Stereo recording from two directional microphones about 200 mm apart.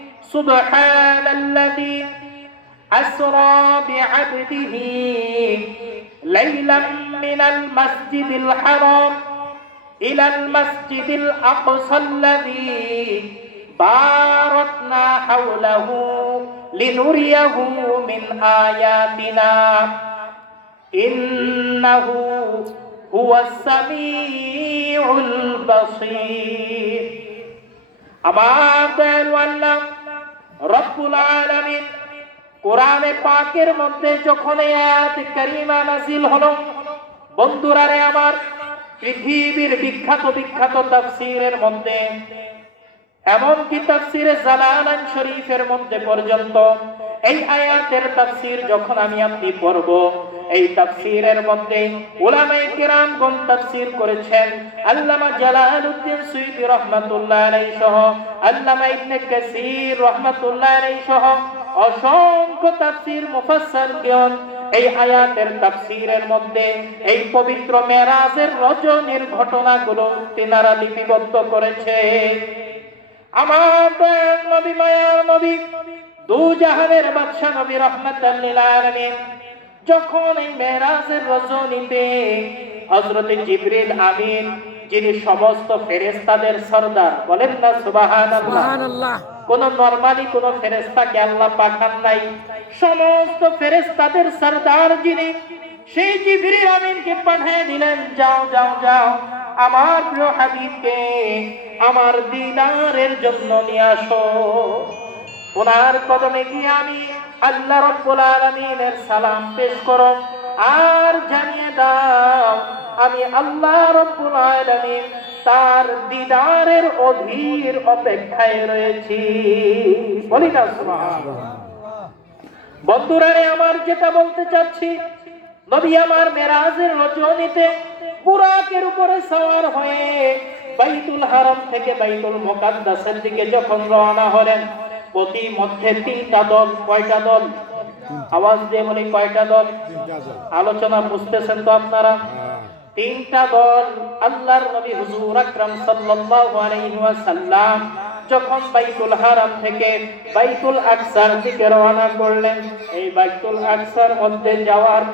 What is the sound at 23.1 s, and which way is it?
A man's voice, 25° right (ahead or behind).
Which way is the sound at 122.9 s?
30° right (ahead or behind).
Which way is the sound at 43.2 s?
25° right (ahead or behind).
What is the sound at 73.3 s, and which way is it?
A man's voice, 30° right (ahead or behind).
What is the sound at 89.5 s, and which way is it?
A man's voice, 30° right (ahead or behind).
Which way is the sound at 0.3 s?
30° right (ahead or behind).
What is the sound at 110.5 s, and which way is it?
Music, 25° right (ahead or behind).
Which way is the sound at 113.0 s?
25° right (ahead or behind).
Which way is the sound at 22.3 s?
25° right (ahead or behind).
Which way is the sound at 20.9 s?
25° right (ahead or behind).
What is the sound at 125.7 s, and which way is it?
A man's voice, 30° right (ahead or behind).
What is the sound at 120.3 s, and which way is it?
A man's voice, 30° right (ahead or behind).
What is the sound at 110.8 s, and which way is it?
Music, 30° right (ahead or behind).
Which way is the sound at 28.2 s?
30° right (ahead or behind).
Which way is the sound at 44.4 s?
30° right (ahead or behind).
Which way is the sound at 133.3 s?
35° right (ahead or behind).